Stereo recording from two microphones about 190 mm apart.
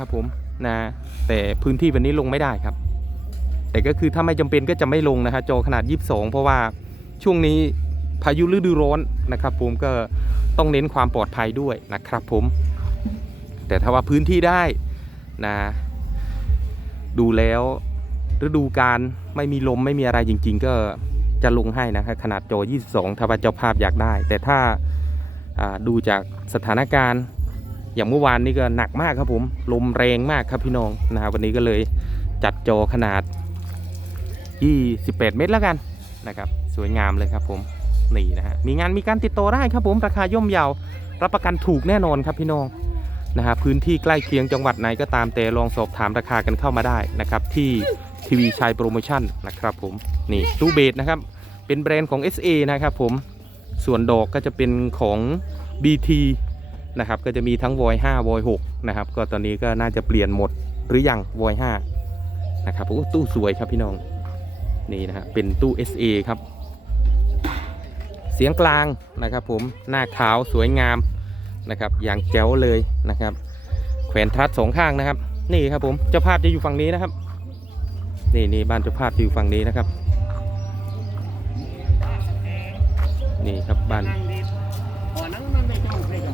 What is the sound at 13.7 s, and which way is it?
Speech, centre (ahead or behind).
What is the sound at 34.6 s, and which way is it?
Speech, 10° right (ahead or behind).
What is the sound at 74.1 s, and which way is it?
Speech, centre (ahead or behind).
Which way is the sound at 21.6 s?
10° left (ahead or behind).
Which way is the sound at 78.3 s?
10° left (ahead or behind).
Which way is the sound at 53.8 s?
5° right (ahead or behind).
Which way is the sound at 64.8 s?
10° right (ahead or behind).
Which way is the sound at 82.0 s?
Centre (ahead or behind).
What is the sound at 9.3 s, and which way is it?
Speech, 10° left (ahead or behind).